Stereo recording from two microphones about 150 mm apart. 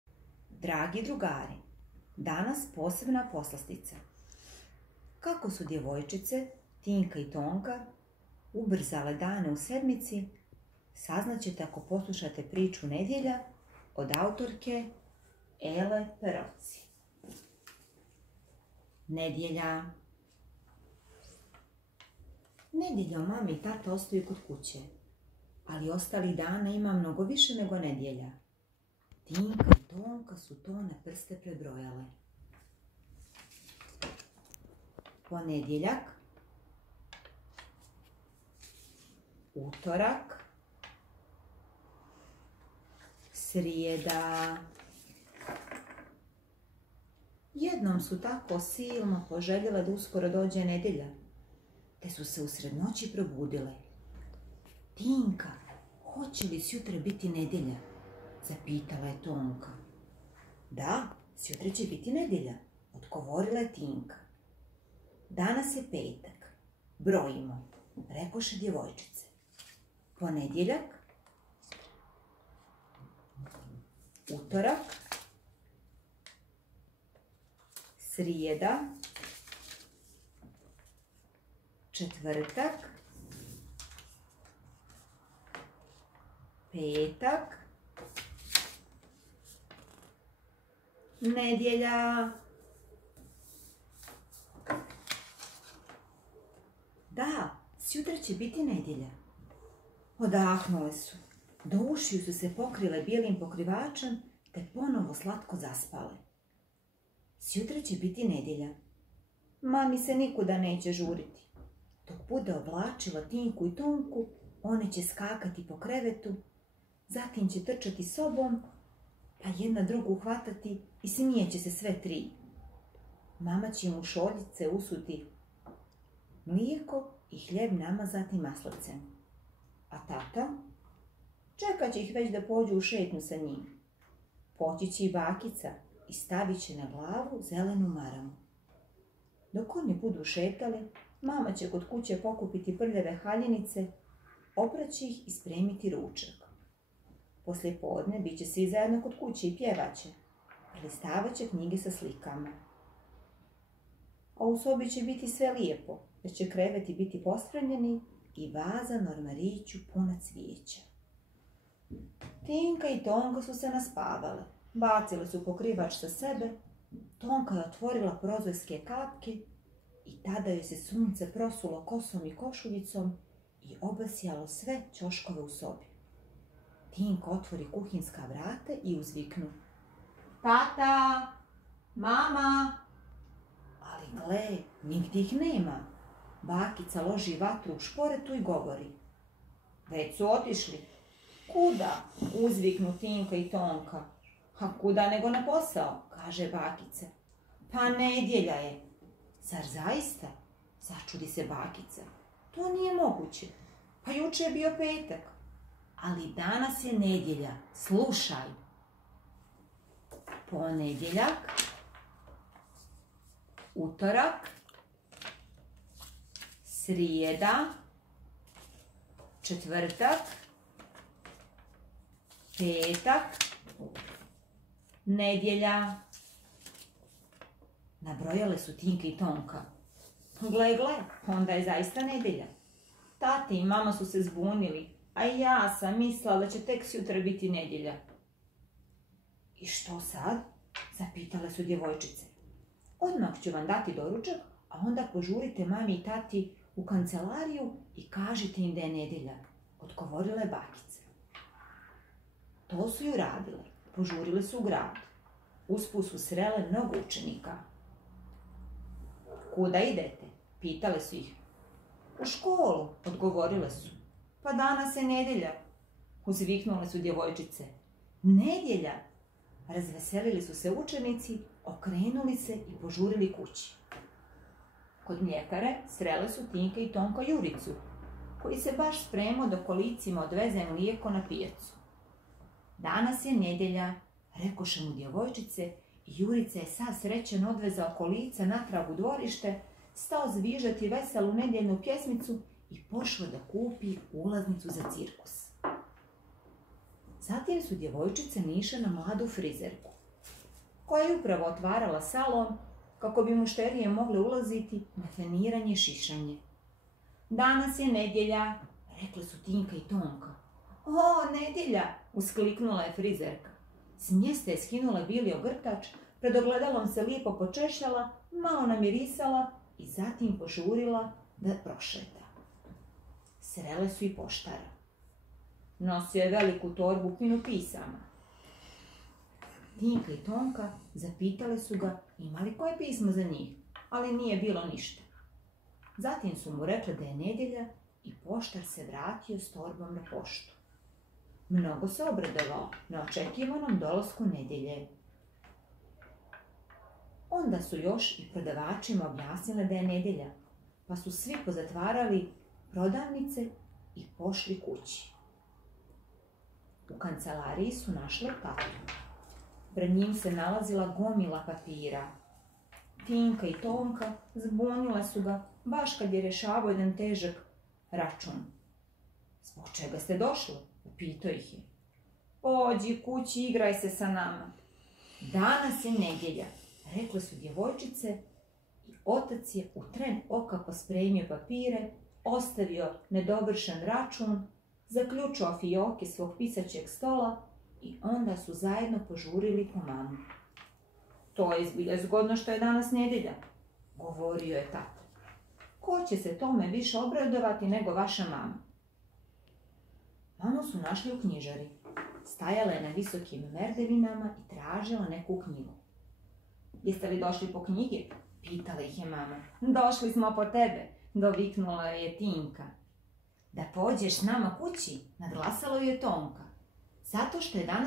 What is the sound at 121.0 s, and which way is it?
A woman's voice, 15° right (ahead or behind).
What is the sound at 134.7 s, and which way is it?
A woman's voice, 15° right (ahead or behind).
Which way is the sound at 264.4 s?
15° right (ahead or behind).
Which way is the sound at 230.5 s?
20° right (ahead or behind).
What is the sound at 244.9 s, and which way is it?
A woman's voice, 20° right (ahead or behind).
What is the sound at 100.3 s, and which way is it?
Speech, 15° right (ahead or behind).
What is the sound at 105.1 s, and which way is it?
Speech, 15° right (ahead or behind).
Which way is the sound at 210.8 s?
20° right (ahead or behind).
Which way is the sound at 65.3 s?
15° right (ahead or behind).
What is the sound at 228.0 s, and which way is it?
Speech, 20° right (ahead or behind).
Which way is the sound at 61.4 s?
15° right (ahead or behind).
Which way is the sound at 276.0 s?
20° right (ahead or behind).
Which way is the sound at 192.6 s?
20° right (ahead or behind).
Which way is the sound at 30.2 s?
35° right (ahead or behind).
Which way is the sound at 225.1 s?
20° right (ahead or behind).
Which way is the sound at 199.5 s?
25° right (ahead or behind).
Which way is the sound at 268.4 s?
20° right (ahead or behind).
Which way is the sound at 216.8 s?
20° right (ahead or behind).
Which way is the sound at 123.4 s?
15° right (ahead or behind).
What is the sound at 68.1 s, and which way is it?
Speech, 15° right (ahead or behind).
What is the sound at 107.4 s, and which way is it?
Speech, 15° right (ahead or behind).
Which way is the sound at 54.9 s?
30° right (ahead or behind).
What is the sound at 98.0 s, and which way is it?
Speech, 10° right (ahead or behind).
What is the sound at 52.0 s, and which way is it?
A woman's voice, 25° right (ahead or behind).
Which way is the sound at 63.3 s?
15° right (ahead or behind).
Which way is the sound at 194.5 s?
20° right (ahead or behind).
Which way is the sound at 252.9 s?
25° right (ahead or behind).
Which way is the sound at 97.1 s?
15° right (ahead or behind).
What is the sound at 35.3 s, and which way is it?
Speech, 25° right (ahead or behind).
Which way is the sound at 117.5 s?
15° right (ahead or behind).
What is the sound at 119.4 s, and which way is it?
A woman's voice, 10° right (ahead or behind).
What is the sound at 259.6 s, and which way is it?
A woman's voice, 15° right (ahead or behind).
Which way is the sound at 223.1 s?
20° right (ahead or behind).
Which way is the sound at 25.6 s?
35° right (ahead or behind).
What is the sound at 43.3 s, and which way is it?
Speech, 20° right (ahead or behind).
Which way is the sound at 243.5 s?
15° right (ahead or behind).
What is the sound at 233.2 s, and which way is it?
A woman's voice, 25° right (ahead or behind).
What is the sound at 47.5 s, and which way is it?
A woman's voice, 20° right (ahead or behind).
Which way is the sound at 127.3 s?
15° right (ahead or behind).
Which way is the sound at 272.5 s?
20° right (ahead or behind).